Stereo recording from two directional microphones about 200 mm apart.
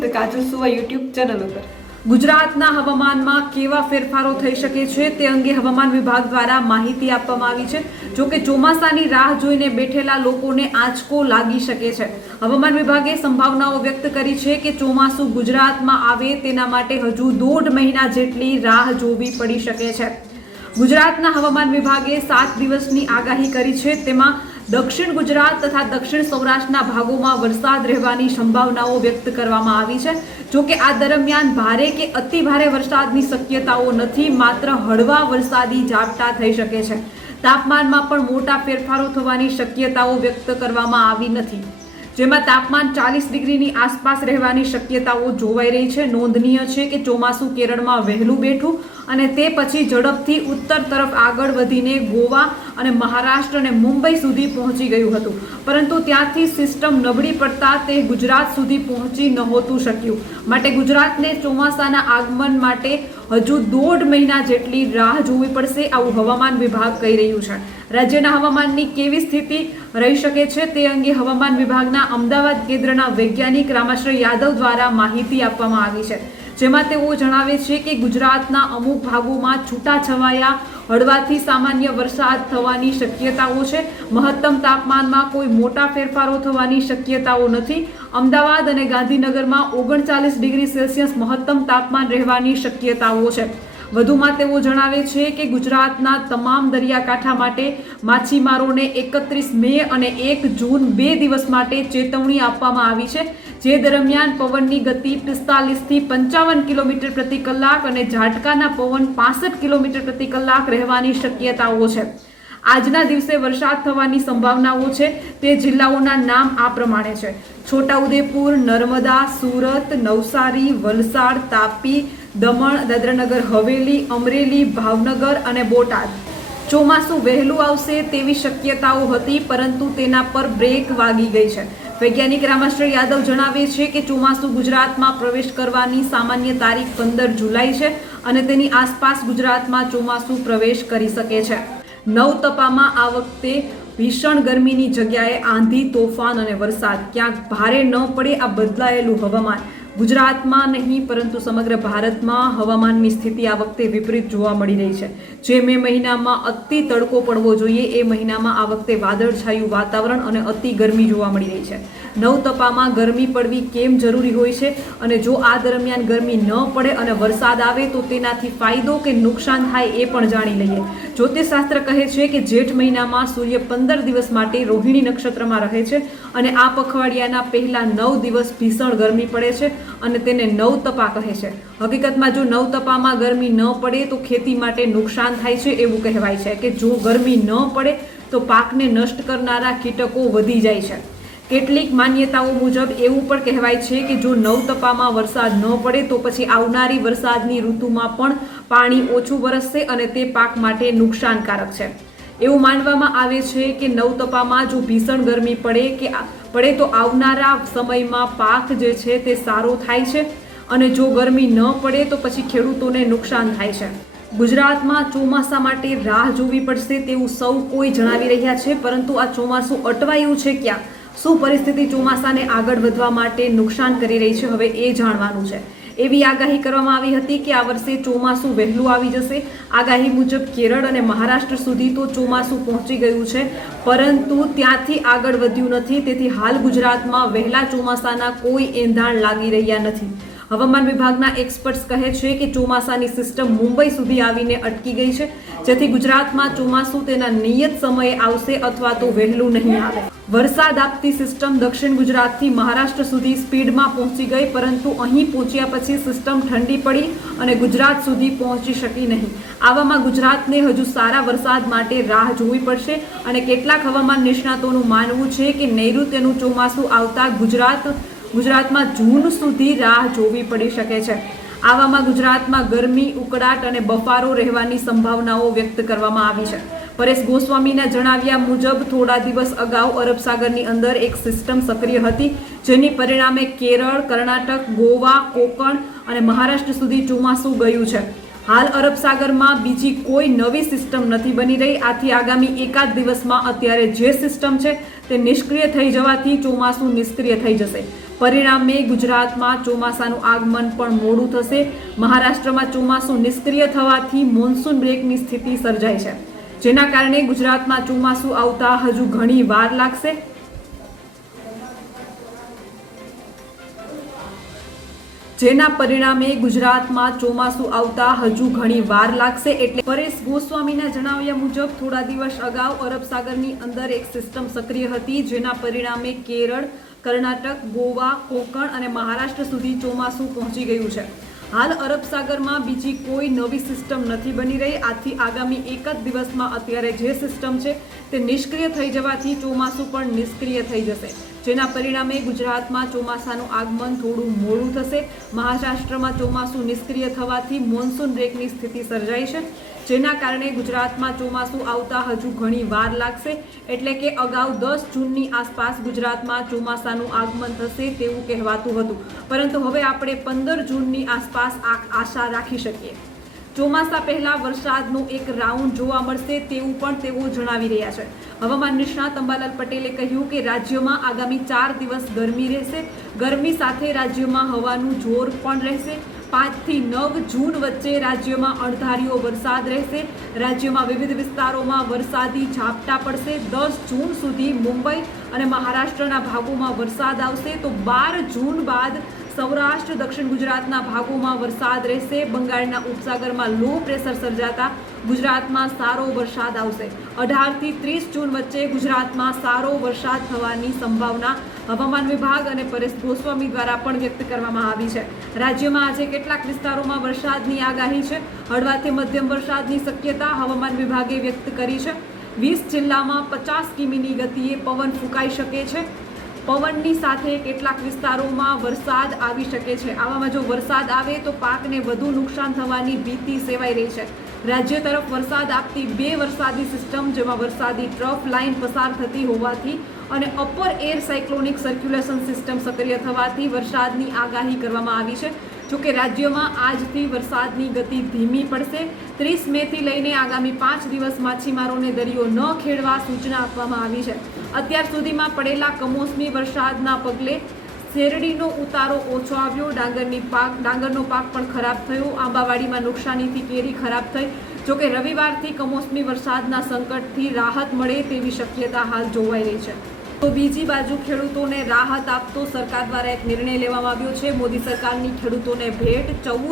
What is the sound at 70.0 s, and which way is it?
A woman's voice, 5° left (ahead or behind).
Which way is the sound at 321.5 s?
5° left (ahead or behind).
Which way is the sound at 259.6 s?
5° left (ahead or behind).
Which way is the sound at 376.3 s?
5° left (ahead or behind).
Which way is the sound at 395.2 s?
5° left (ahead or behind).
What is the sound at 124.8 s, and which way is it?
A woman's voice, 5° left (ahead or behind).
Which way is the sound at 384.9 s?
5° left (ahead or behind).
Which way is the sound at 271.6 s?
5° left (ahead or behind).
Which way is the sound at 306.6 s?
5° left (ahead or behind).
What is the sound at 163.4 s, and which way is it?
A man's voice, 5° left (ahead or behind).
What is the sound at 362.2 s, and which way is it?
A woman's voice, 5° left (ahead or behind).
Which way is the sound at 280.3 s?
10° left (ahead or behind).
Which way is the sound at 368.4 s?
Centre (ahead or behind).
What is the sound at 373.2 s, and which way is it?
A woman's voice, 5° left (ahead or behind).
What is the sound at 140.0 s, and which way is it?
Speech, 5° left (ahead or behind).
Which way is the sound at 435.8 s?
5° left (ahead or behind).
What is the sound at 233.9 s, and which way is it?
A woman's voice, 5° left (ahead or behind).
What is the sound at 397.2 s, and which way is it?
A woman's voice, centre (ahead or behind).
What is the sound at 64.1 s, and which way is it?
A woman's voice, 5° left (ahead or behind).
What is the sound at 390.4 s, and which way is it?
A woman's voice, 5° left (ahead or behind).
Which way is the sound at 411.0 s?
5° left (ahead or behind).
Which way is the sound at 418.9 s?
Centre (ahead or behind).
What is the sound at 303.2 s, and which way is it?
Speech, 5° left (ahead or behind).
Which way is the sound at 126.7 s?
5° left (ahead or behind).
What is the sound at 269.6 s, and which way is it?
A man's voice, 5° left (ahead or behind).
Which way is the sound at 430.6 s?
5° left (ahead or behind).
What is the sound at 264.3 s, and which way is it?
A man's voice, 5° left (ahead or behind).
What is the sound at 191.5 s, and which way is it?
Speech, 5° left (ahead or behind).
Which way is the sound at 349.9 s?
Centre (ahead or behind).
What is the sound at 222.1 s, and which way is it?
A woman's voice, 5° left (ahead or behind).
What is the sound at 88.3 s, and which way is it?
A woman's voice, 5° left (ahead or behind).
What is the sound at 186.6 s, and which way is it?
Speech, 5° left (ahead or behind).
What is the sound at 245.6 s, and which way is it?
A woman's voice, 5° left (ahead or behind).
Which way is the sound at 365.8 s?
5° left (ahead or behind).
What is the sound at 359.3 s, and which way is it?
A woman's voice, 5° left (ahead or behind).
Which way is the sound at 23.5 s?
5° left (ahead or behind).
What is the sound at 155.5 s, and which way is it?
Speech, 5° left (ahead or behind).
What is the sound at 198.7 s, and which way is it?
A woman's voice, 5° left (ahead or behind).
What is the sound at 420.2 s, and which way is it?
Speech, 5° left (ahead or behind).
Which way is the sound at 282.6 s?
10° left (ahead or behind).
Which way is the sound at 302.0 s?
5° left (ahead or behind).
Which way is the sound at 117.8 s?
5° left (ahead or behind).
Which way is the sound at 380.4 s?
5° left (ahead or behind).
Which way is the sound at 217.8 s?
5° left (ahead or behind).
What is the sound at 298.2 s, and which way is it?
A woman's voice, 5° left (ahead or behind).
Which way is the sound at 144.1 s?
5° left (ahead or behind).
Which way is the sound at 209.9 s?
5° left (ahead or behind).